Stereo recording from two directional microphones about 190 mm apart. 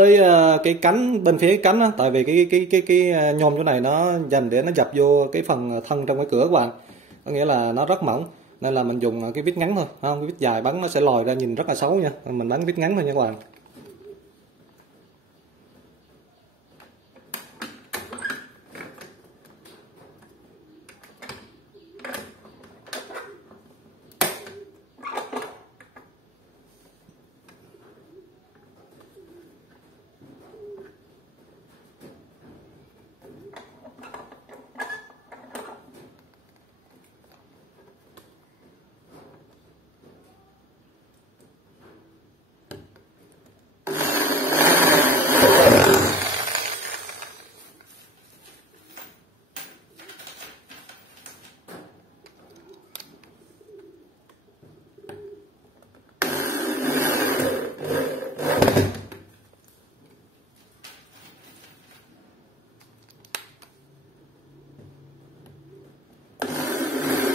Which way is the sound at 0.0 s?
40° right (ahead or behind).